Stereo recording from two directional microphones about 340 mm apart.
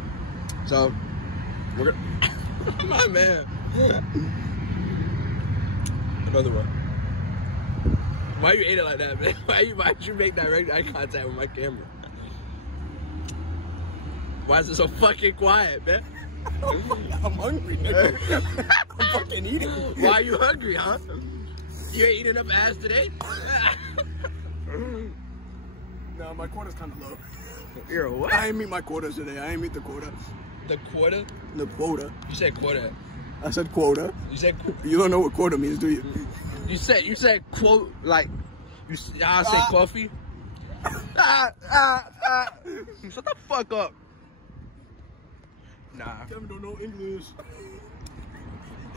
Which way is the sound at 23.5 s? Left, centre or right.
Centre.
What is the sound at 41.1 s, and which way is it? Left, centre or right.
Speech, centre.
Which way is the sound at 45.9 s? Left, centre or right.
Centre.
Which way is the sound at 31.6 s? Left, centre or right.
Centre.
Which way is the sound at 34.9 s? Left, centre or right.
Centre.